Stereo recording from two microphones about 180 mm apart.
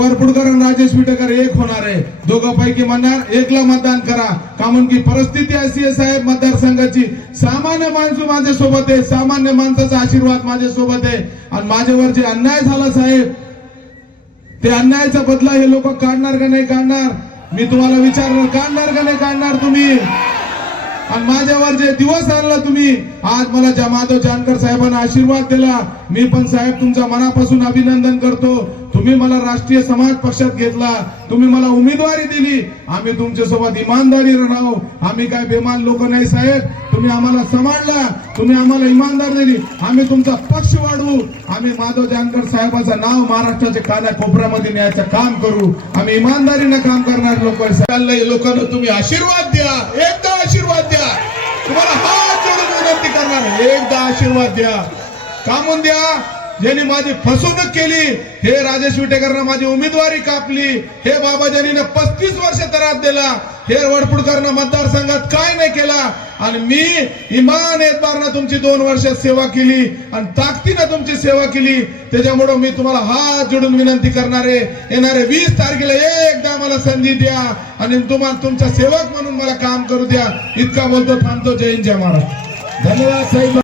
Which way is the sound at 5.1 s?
50° left (ahead or behind).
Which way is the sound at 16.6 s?
45° left (ahead or behind).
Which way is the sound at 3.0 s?
50° left (ahead or behind).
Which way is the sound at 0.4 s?
50° left (ahead or behind).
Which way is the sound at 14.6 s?
50° left (ahead or behind).